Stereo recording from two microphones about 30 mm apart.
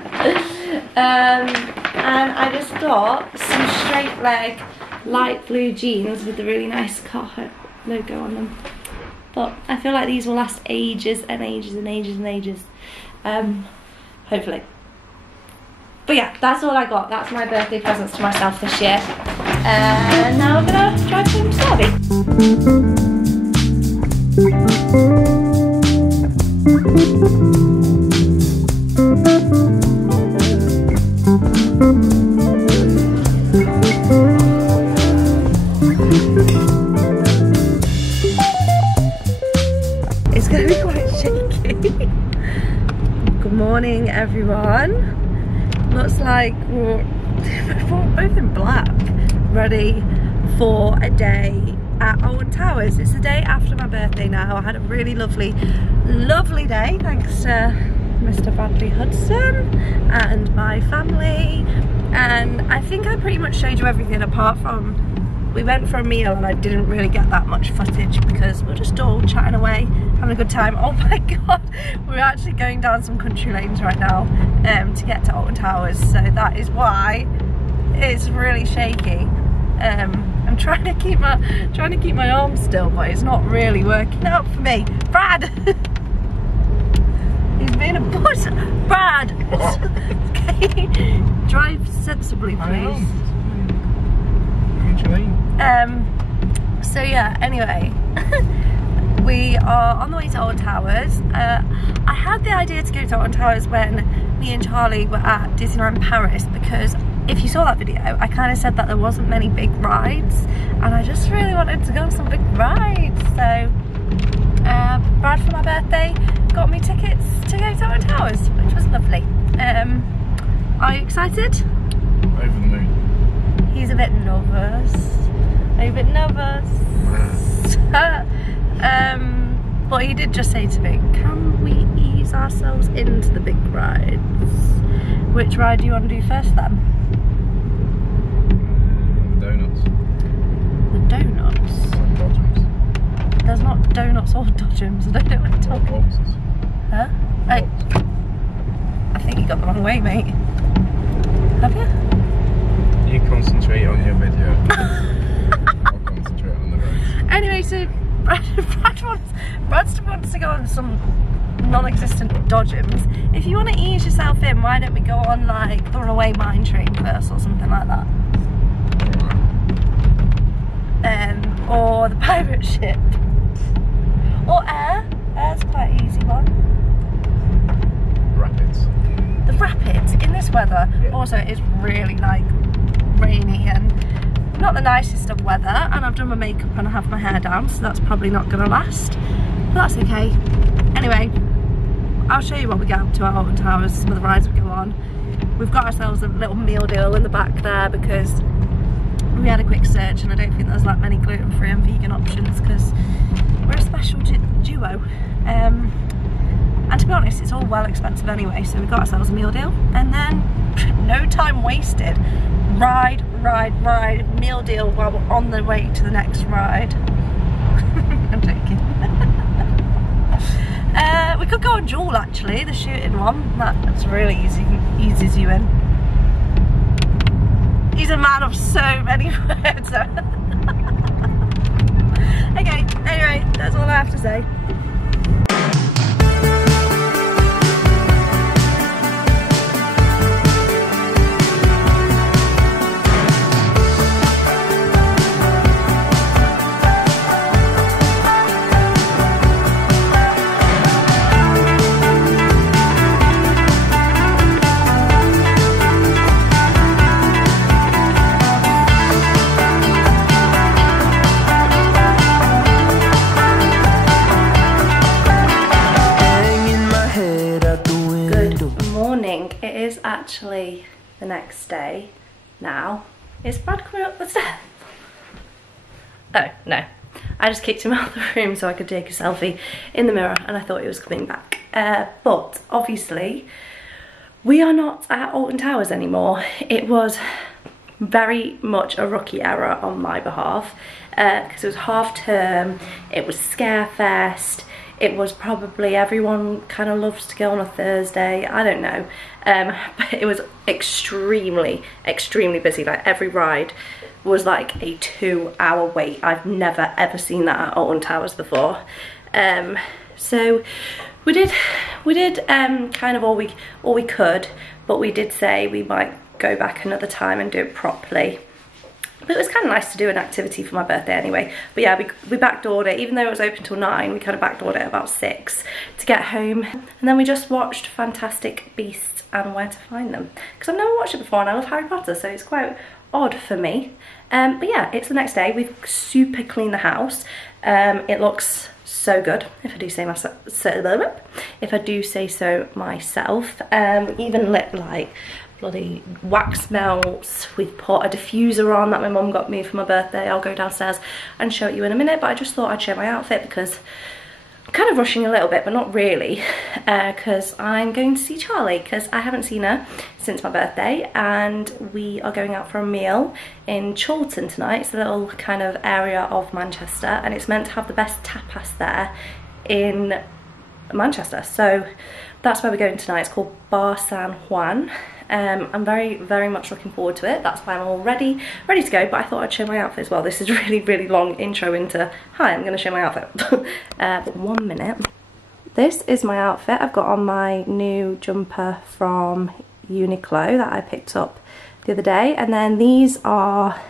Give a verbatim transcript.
um, and I just got some straight leg light blue jeans with the really nice Carhartt logo on them. But I feel like these will last ages and ages and ages and ages. Um, hopefully. But yeah, that's all I got. That's my birthday presents to myself this year. And now I'm gonna drive home to Derby. It's gonna be quite shaky. Good morning, everyone. Looks like we're both in black, ready for a day at Alton Towers. It's the day after my birthday now. I had a really lovely, lovely day thanks to Mister Bradley Hudson and my family. And I think I pretty much showed you everything apart from we went for a meal and I didn't really get that much footage because we're just all chatting away, having a good time. Oh my god, we're actually going down some country lanes right now um, to get to Alton Towers, so that is why it's really shaky. Um, I'm trying to keep my trying to keep my arms still, but it's not really working out for me. Brad, he's being a bus. Brad, okay, drive sensibly, please. Um, so yeah, anyway, we are on the way to Alton Towers. Uh, I had the idea to go to Alton Towers when me and Charlie were at Disneyland Paris, because if you saw that video, I kind of said that there wasn't many big rides, and I just really wanted to go on some big rides. So uh, Brad, for my birthday, got me tickets to go to Alton Towers, which was lovely. Um, are you excited? Over the moon. He's a bit nervous. Are you a bit nervous? um, but he did just say to me, can we ease ourselves into the big rides? Which ride do you want to do first then? Donuts. The donuts? Dodgems. There's not donuts or dodgems. I don't know what you're talking about. Huh? Hey. I think you got the wrong way, mate. Have you? You concentrate on your video. I'll concentrate on the roads. Anyway, so Brad, Brad, wants, Brad wants to go on some non-existent dodgems. If you want to ease yourself in, why don't we go on like the Runaway Mine Train first or something like that? Um, or the pirate ship. Or air. Air's quite an easy one. Rapids. The rapids in this weather. Yeah. Also, it's really like rainy and not the nicest of weather, and I've done my makeup and I have my hair down, so that's probably not going to last, but that's okay. Anyway, I'll show you what we get up to at Alton Towers, some of the rides we go on. We've got ourselves a little meal deal in the back there because we had a quick search and I don't think there's that many gluten-free and vegan options because we're a special duo. Um, and to be honest, it's all well expensive anyway, so we got ourselves a meal deal, and then no time wasted. Ride, ride, ride, meal deal while we're on the way to the next ride. I'm joking. uh, we could go on Jewel actually, the shooting one. That's really easy, eases you in. He's a man of so many words. Okay, anyway, that's all I have to say. Actually the next day now. Is Brad coming up the stairs? Oh no, I just kicked him out of the room so I could take a selfie in the mirror, and I thought he was coming back. Uh, but obviously we are not at Alton Towers anymore. It was very much a rookie error on my behalf because uh, it was half term, it was Scarefest. It was probably everyone kind of loves to go on a Thursday, I don't know. Um, but it was extremely, extremely busy. Like every ride was like a two hour wait. I've never ever seen that at Alton Towers before. Um, so we did, we did um, kind of all we, all we could, but we did say we might go back another time and do it properly. But it was kind of nice to do an activity for my birthday anyway. But yeah, we, we backdoored it, even though it was open till nine, we kind of backdoored it about six to get home. And then we just watched Fantastic Beasts and Where to Find Them. Because I've never watched it before and I love Harry Potter, so it's quite odd for me. Um, but yeah, it's the next day. We've super cleaned the house. Um, it looks so good, if I do say myself, if I do say so myself. Um, even lit like bloody wax melts. We've put a diffuser on that my mum got me for my birthday. I'll go downstairs and show it you in a minute, but I just thought I'd show my outfit because I'm kind of rushing a little bit, but not really, because uh, I'm going to see Charlie, because I haven't seen her since my birthday, and we are going out for a meal in Chorlton tonight. It's a little kind of area of Manchester, and it's meant to have the best tapas there in Manchester, so that's where we're going tonight. It's called Bar San Juan. Um, I'm very, very much looking forward to it. That's why I'm all ready, ready to go, but I thought I'd show my outfit as well. This is a really, really long intro into, hi, I'm going to show my outfit. uh, but one minute. This is my outfit. I've got on my new jumper from Uniqlo that I picked up the other day, and then these are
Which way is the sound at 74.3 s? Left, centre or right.
Centre.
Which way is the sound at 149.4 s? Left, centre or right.
Centre.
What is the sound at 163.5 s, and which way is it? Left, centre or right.
Speech, centre.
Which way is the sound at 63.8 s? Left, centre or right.
Centre.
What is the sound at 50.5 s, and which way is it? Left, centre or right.
Speech, centre.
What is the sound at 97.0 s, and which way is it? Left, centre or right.
A woman's voice, centre.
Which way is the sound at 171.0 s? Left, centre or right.
Centre.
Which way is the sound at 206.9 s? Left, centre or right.
Centre.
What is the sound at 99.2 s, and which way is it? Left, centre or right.
Vehicle, centre.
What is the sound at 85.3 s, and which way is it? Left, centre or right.
Speech, right.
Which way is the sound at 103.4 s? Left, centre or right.
Centre.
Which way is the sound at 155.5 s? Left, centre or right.
Centre.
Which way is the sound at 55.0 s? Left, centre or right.
Centre.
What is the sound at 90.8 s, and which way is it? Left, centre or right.
Speech, centre.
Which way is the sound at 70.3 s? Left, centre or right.
Centre.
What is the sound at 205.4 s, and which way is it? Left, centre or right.
Speech, centre.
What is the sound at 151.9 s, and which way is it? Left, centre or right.
Vehicle, left.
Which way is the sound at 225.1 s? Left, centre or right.
Right.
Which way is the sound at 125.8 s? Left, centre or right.
Centre.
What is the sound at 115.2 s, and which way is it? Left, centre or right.
Speech, centre.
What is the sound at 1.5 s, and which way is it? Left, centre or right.
A woman's voice, centre.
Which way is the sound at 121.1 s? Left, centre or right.
Right.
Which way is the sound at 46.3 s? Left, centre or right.
Centre.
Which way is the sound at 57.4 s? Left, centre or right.
Centre.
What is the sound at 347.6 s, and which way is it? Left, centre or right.
Speech, centre.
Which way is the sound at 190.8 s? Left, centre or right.
Centre.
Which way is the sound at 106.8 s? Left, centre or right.
Centre.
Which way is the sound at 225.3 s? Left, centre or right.
Centre.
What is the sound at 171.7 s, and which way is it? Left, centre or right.
Speech, centre.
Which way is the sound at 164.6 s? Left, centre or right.
Centre.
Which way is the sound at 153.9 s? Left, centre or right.
Centre.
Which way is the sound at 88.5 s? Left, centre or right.
Centre.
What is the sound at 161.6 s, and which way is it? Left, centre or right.
Speech, centre.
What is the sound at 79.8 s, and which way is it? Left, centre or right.
Speech, centre.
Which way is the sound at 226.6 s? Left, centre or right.
Left.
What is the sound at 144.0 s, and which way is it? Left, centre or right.
Speech, centre.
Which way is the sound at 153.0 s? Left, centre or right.
Left.